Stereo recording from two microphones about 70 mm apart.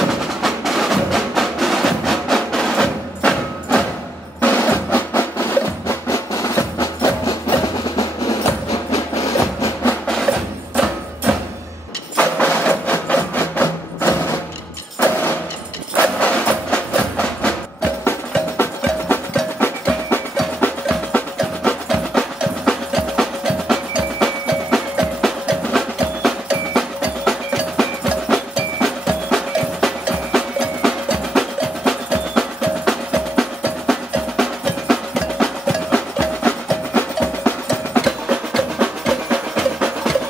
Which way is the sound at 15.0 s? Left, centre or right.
Left.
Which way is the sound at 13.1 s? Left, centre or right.
Left.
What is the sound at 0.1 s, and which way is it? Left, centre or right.
Music, centre.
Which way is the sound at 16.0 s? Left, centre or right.
Centre.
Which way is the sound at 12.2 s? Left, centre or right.
Left.